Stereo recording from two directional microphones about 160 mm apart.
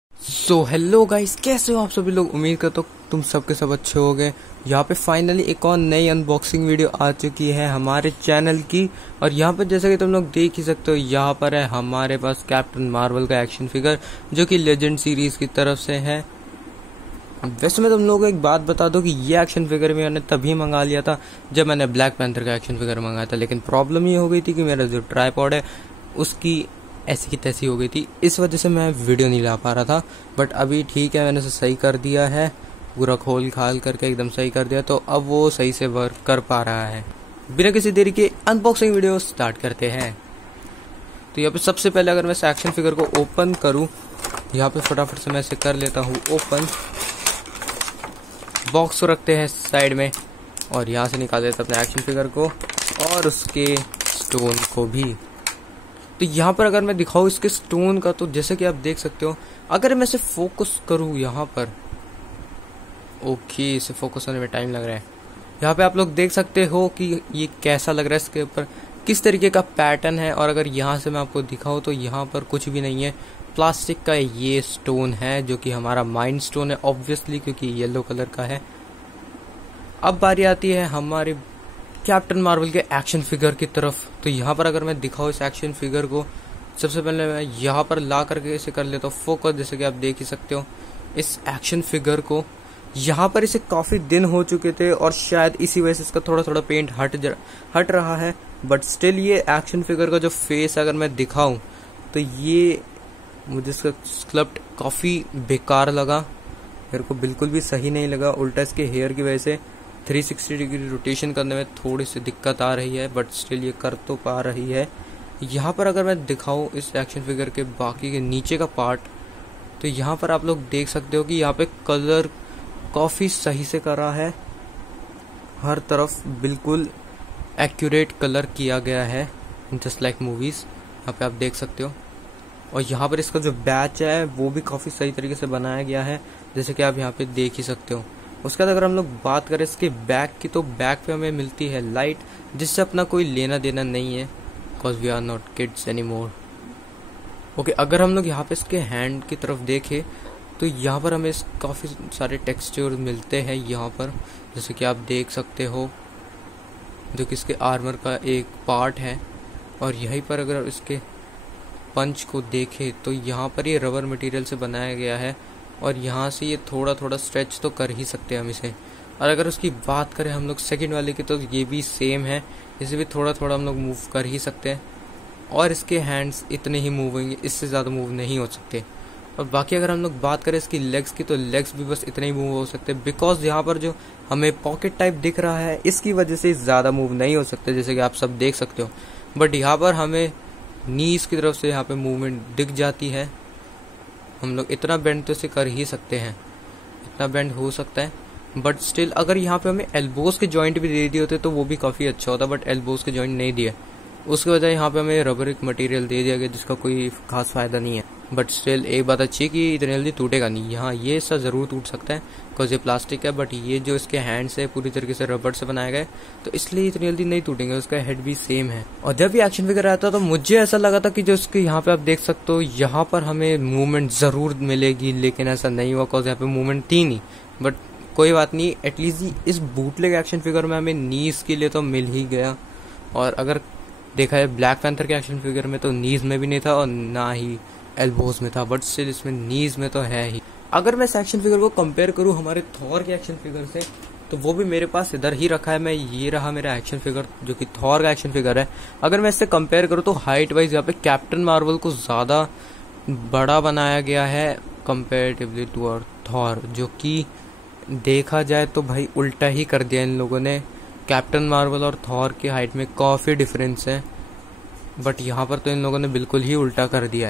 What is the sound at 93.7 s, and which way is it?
Speech, 15° right (ahead or behind).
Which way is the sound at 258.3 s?
10° left (ahead or behind).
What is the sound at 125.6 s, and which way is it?
Speech, 15° right (ahead or behind).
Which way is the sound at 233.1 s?
Centre (ahead or behind).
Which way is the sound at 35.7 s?
Centre (ahead or behind).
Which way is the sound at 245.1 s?
5° right (ahead or behind).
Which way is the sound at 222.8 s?
5° left (ahead or behind).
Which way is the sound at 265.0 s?
10° left (ahead or behind).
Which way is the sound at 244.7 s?
Centre (ahead or behind).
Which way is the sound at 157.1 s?
Centre (ahead or behind).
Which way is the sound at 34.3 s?
10° right (ahead or behind).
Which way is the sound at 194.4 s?
Centre (ahead or behind).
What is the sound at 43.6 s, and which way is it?
Speech, 20° right (ahead or behind).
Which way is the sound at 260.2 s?
15° right (ahead or behind).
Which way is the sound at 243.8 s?
70° left (ahead or behind).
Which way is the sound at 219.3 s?
Centre (ahead or behind).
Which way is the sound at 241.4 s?
40° left (ahead or behind).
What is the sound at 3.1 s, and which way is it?
Speech, 20° right (ahead or behind).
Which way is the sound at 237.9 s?
20° right (ahead or behind).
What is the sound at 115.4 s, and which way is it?
Speech, centre (ahead or behind).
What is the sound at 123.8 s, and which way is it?
Speech, 15° right (ahead or behind).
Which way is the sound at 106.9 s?
15° right (ahead or behind).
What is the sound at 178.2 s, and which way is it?
Speech, centre (ahead or behind).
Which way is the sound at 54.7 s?
15° left (ahead or behind).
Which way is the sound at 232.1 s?
25° right (ahead or behind).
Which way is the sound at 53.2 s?
10° right (ahead or behind).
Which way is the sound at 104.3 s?
Centre (ahead or behind).